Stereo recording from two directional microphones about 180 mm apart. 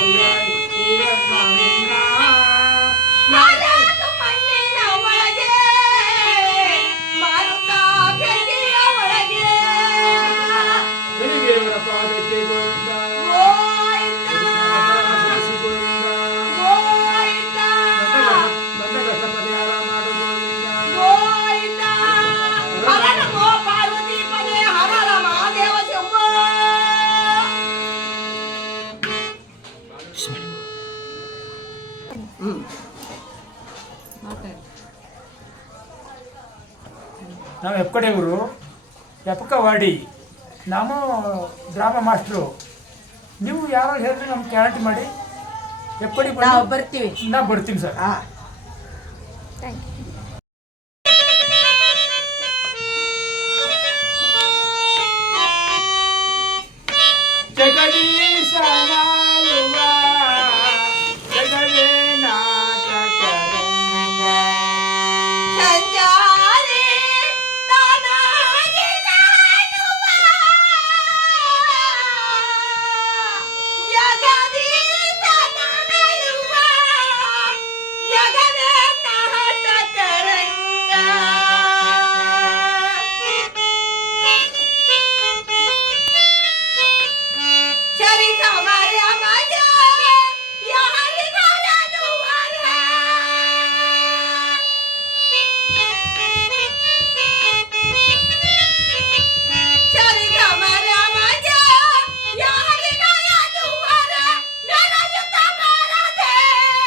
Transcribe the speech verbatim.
ನಾವು ಹೆಪ್ಕಡೆಯವರು ಹೆಪ್ಕವಾಡಿ ನಾನು drama master. ನೀವು ಯಾರು ಹೇಳಿದ್ರೆ ನಮ್ಗೆ ಗ್ಯಾರಂಟಿ ಮಾಡಿ ಹೆಪ್ಕಡಿ ಬರ್ತೀವಿ. ನಾವು ಬರ್ತೀನಿ ಸರ್. Thank you.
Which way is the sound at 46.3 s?
15° left (ahead or behind).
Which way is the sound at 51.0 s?
5° left (ahead or behind).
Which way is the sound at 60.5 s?
Centre (ahead or behind).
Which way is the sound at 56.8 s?
Centre (ahead or behind).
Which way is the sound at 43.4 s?
15° left (ahead or behind).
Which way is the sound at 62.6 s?
Centre (ahead or behind).